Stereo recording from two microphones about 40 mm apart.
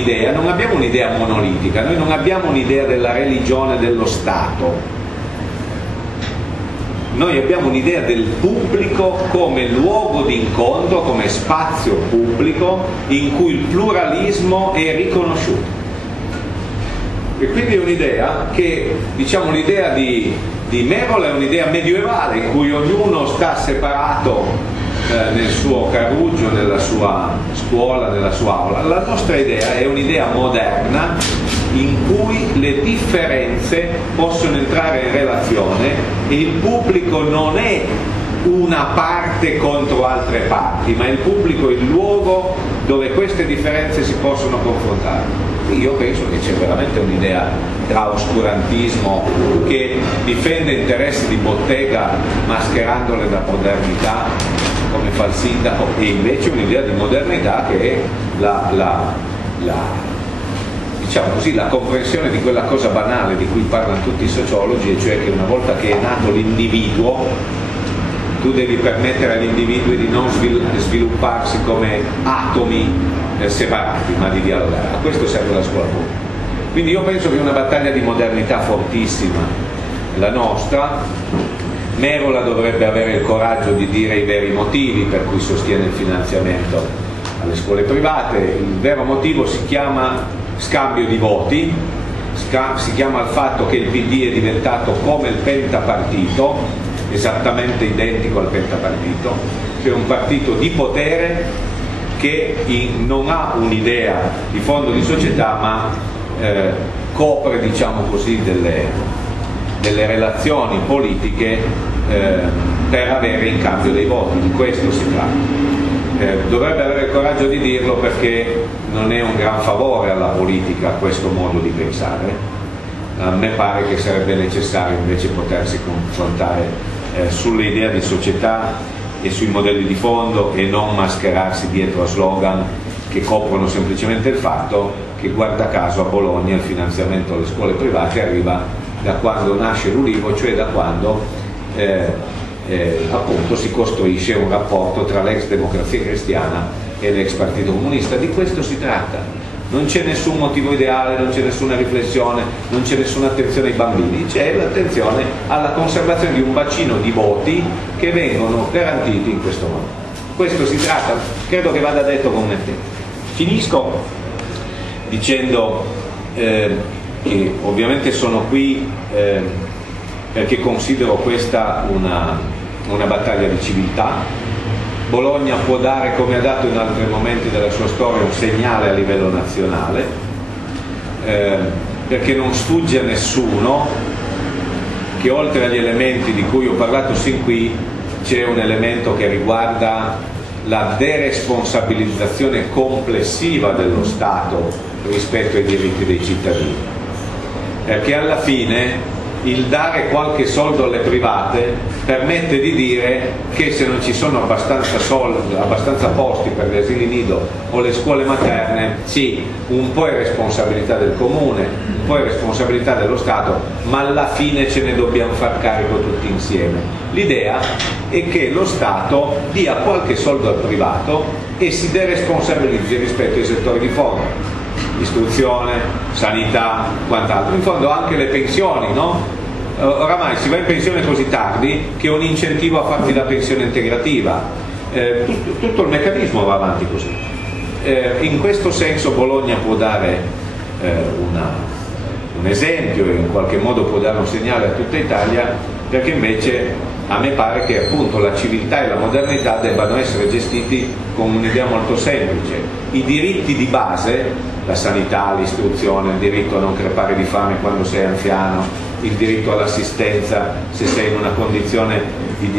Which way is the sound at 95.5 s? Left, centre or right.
Centre.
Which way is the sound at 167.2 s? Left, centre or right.
Left.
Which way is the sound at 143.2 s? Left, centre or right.
Centre.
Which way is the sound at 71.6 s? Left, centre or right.
Centre.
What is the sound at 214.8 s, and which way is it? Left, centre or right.
Speech, centre.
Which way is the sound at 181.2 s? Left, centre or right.
Centre.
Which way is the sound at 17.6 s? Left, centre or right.
Centre.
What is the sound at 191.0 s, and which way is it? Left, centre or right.
A man's voice, left.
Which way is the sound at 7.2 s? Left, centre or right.
Left.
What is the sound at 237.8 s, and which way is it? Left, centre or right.
Speech, centre.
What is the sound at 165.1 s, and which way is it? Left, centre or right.
A man's voice, left.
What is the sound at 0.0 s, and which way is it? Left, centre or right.
A man's voice, centre.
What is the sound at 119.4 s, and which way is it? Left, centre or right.
A man's voice, left.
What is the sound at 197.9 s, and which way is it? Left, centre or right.
A man's voice, left.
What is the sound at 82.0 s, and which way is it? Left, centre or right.
A man's voice, left.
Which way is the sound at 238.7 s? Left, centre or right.
Centre.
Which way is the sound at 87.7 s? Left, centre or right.
Left.